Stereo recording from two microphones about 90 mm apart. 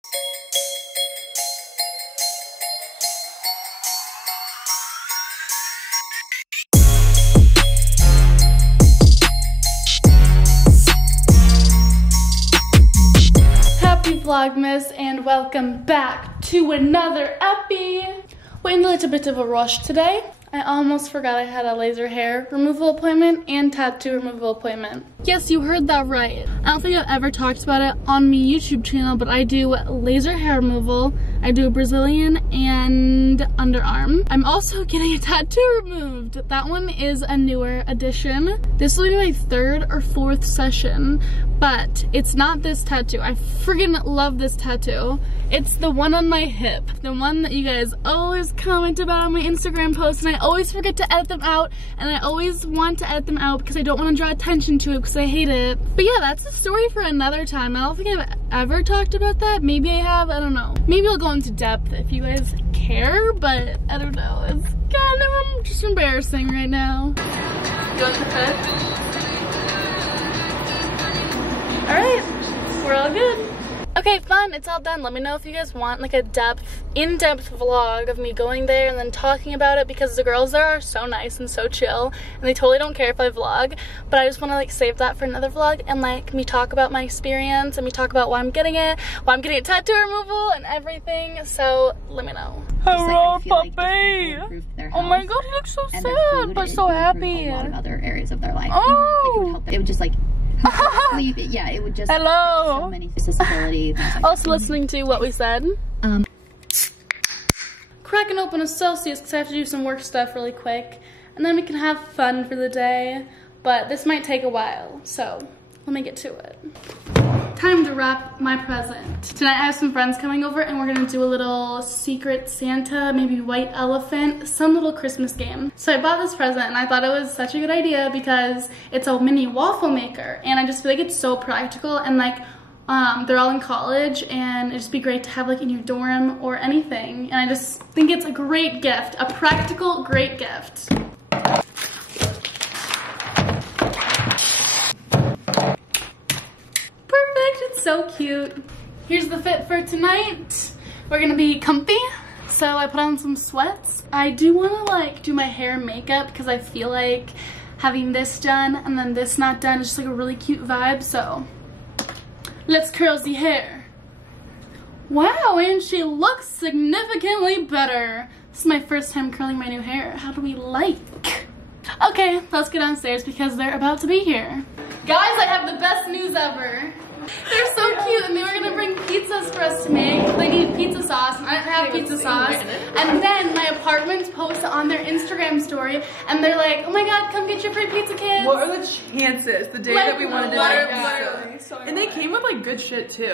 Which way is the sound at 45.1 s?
20° right (ahead or behind).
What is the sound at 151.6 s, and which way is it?
A woman's voice, centre (ahead or behind).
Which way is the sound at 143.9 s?
20° left (ahead or behind).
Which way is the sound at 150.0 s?
20° right (ahead or behind).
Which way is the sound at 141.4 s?
20° right (ahead or behind).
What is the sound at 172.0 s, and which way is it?
A woman's voice, centre (ahead or behind).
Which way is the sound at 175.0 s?
15° right (ahead or behind).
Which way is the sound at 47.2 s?
20° left (ahead or behind).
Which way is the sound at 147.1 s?
15° right (ahead or behind).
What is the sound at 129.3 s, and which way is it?
A woman's voice, centre (ahead or behind).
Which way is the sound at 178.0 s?
15° right (ahead or behind).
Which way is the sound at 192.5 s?
25° right (ahead or behind).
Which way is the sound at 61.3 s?
20° right (ahead or behind).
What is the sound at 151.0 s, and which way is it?
A woman's voice, 15° right (ahead or behind).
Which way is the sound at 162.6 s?
15° right (ahead or behind).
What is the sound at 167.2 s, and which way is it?
A woman's voice, 15° right (ahead or behind).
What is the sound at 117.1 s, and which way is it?
Music, 15° right (ahead or behind).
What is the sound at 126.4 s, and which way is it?
A woman's voice, 10° left (ahead or behind).